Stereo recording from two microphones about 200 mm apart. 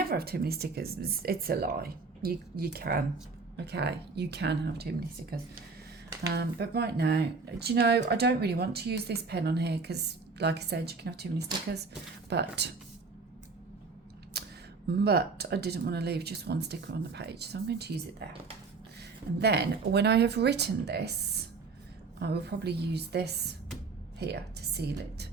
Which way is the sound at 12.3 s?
55° right (ahead or behind).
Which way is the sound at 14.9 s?
55° right (ahead or behind).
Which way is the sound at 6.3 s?
55° right (ahead or behind).